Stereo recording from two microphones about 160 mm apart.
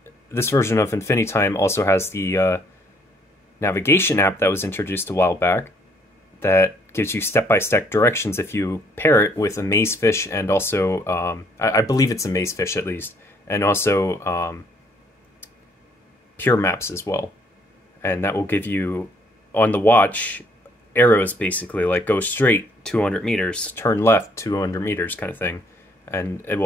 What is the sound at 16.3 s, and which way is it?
Speech, 15° left (ahead or behind).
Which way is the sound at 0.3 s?
15° left (ahead or behind).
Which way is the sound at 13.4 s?
15° left (ahead or behind).